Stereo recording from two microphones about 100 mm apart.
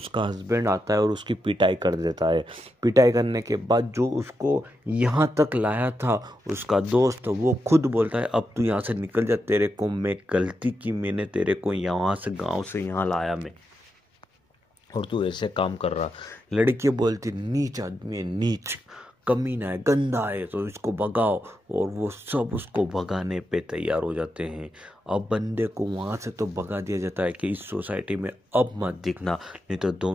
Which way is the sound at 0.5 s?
30° right (ahead or behind).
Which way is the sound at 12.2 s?
15° right (ahead or behind).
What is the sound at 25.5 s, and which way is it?
Speech, 25° right (ahead or behind).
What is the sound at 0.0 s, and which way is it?
Speech, 55° right (ahead or behind).